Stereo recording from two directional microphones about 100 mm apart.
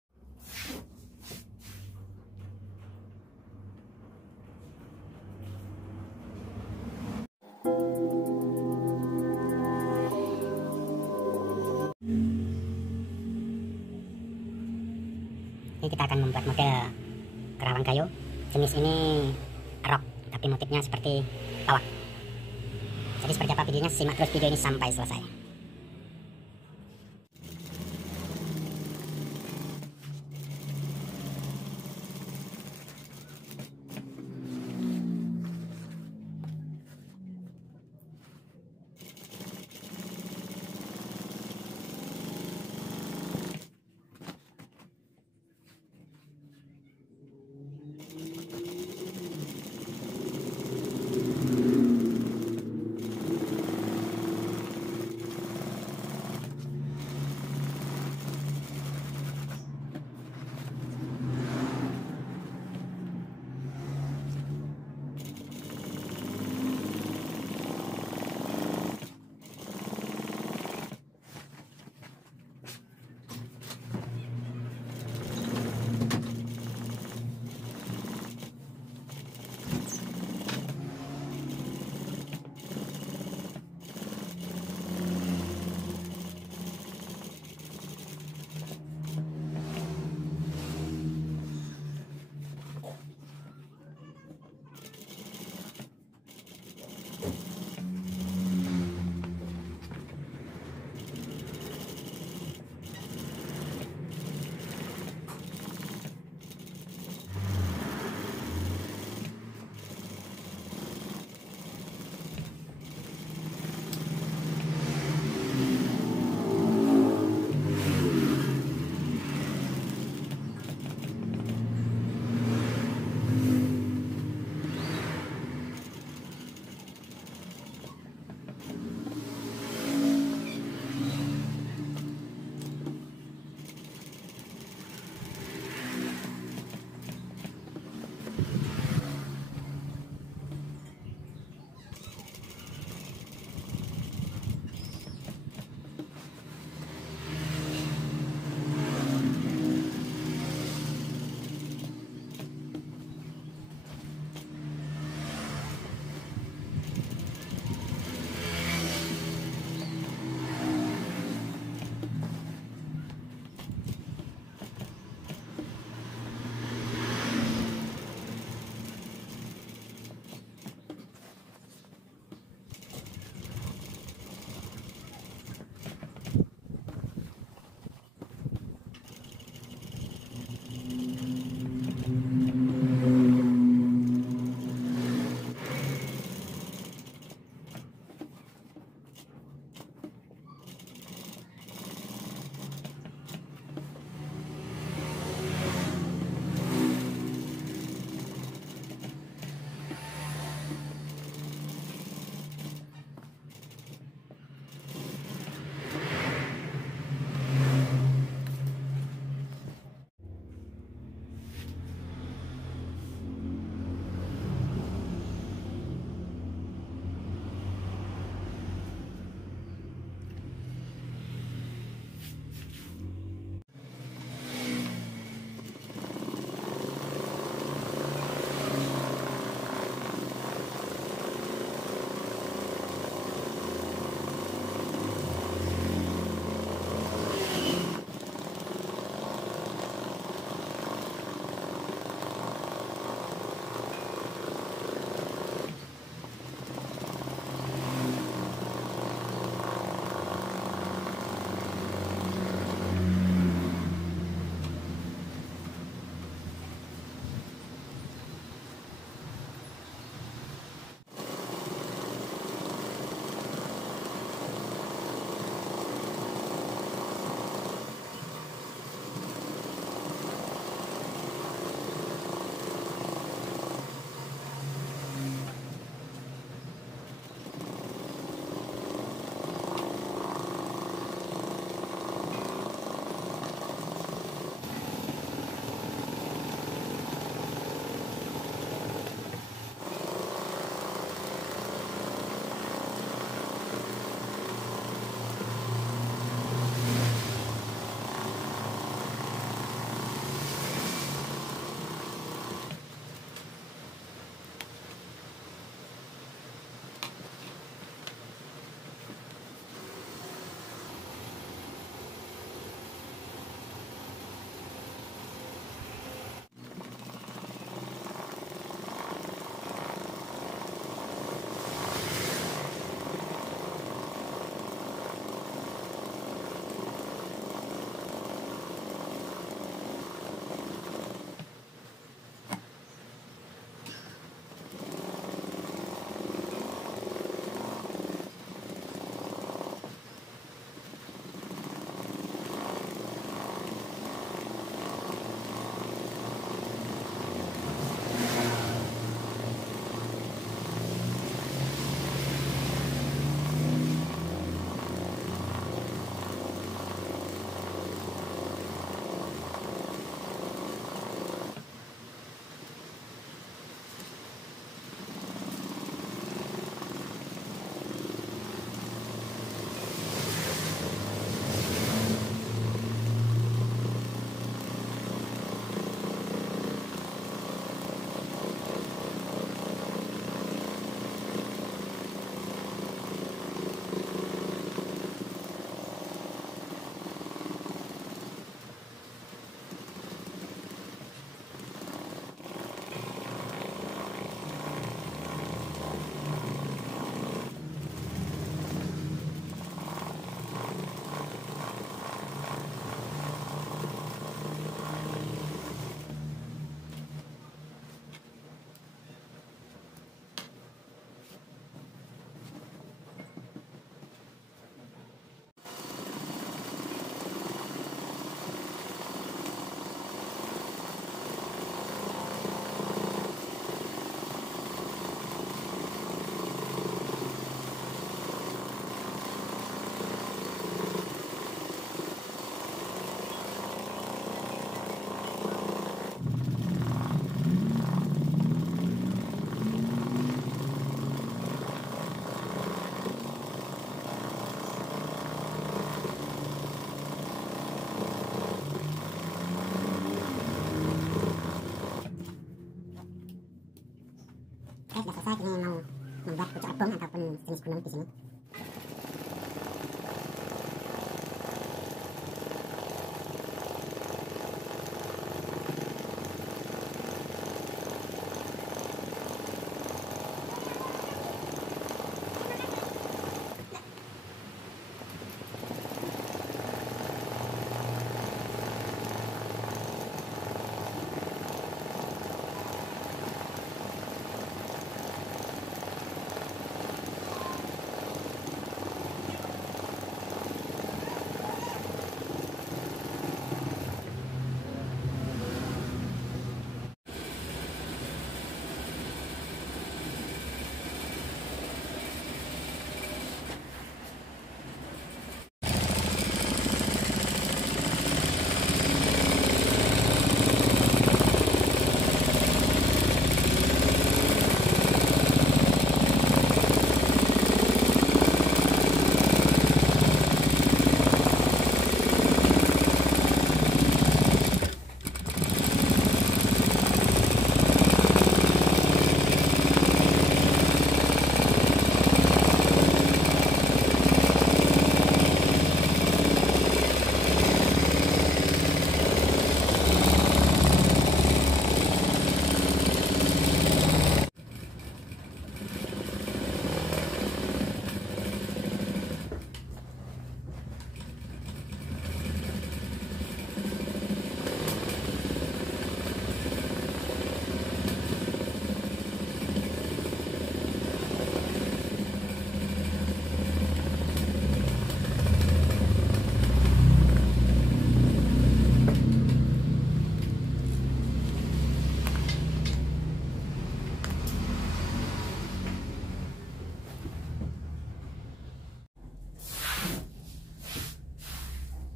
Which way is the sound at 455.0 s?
25° right (ahead or behind).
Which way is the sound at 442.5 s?
5° left (ahead or behind).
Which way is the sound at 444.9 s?
5° left (ahead or behind).